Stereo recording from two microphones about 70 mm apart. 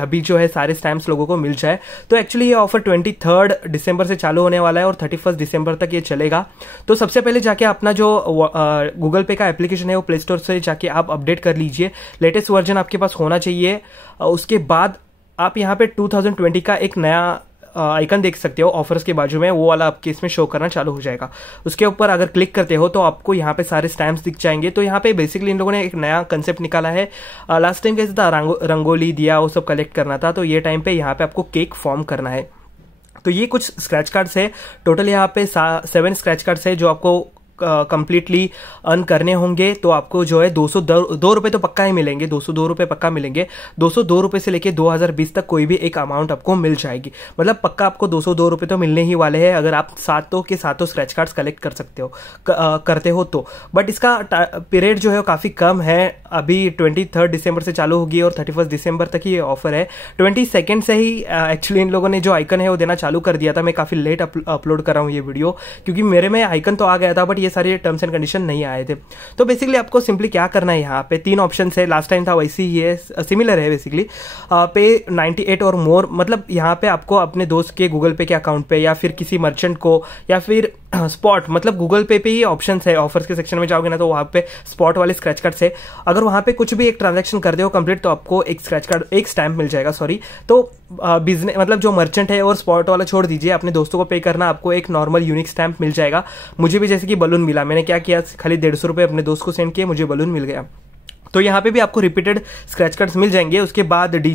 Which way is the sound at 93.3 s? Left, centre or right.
Left.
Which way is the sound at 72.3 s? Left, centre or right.
Left.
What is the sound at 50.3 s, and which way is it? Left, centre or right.
Speech, left.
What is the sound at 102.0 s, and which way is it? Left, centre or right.
Speech, left.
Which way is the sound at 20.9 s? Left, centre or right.
Left.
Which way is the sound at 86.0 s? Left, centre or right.
Left.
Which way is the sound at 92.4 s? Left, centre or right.
Left.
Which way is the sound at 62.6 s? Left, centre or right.
Left.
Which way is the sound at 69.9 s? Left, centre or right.
Left.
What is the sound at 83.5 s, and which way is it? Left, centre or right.
Speech, left.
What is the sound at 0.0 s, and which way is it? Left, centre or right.
Speech, left.